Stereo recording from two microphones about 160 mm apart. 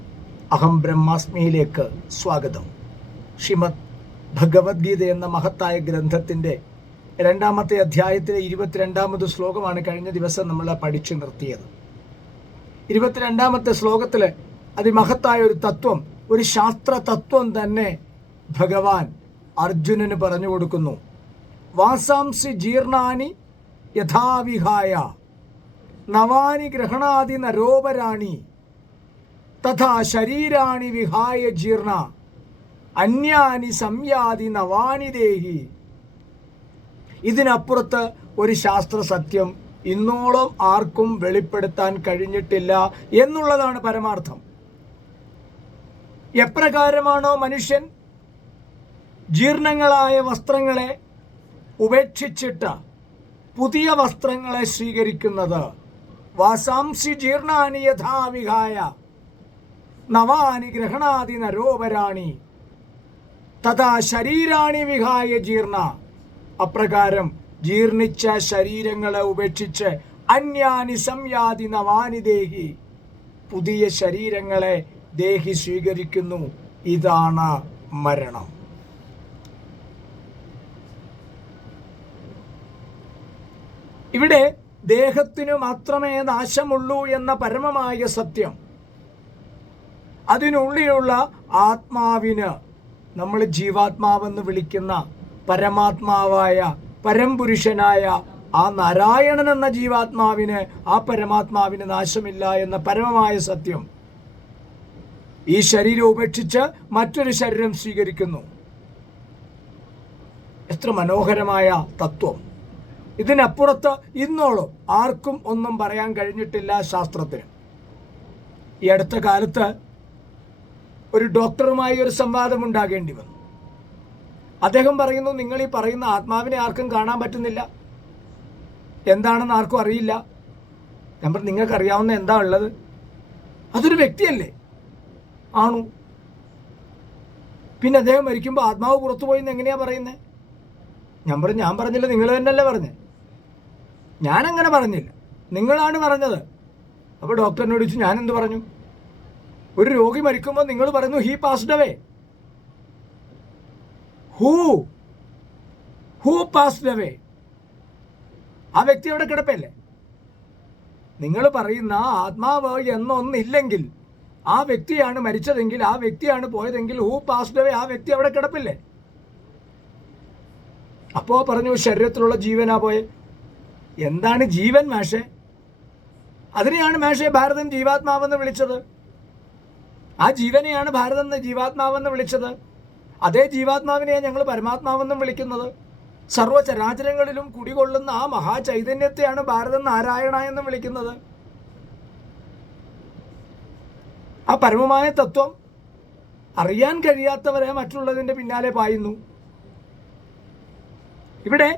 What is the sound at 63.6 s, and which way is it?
A man's voice, 15° right (ahead or behind).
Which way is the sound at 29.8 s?
15° right (ahead or behind).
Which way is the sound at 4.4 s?
15° right (ahead or behind).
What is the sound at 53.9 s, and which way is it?
A man's voice, 15° right (ahead or behind).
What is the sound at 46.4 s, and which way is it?
A man's voice, 15° right (ahead or behind).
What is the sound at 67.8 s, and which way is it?
A woman's voice, 15° right (ahead or behind).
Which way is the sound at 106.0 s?
15° right (ahead or behind).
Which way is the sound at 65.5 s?
15° right (ahead or behind).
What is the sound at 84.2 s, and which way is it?
A woman's voice, 15° right (ahead or behind).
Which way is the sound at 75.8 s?
15° right (ahead or behind).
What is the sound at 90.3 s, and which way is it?
A man's voice, 10° right (ahead or behind).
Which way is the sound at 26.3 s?
15° right (ahead or behind).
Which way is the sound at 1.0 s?
15° right (ahead or behind).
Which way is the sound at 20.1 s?
15° right (ahead or behind).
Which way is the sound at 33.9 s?
15° right (ahead or behind).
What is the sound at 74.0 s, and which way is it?
A woman's voice, 15° right (ahead or behind).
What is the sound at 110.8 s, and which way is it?
Speech, 20° right (ahead or behind).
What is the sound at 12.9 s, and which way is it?
A man's voice, 15° right (ahead or behind).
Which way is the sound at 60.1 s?
15° right (ahead or behind).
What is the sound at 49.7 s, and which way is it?
A man's voice, 15° right (ahead or behind).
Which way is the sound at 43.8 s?
15° right (ahead or behind).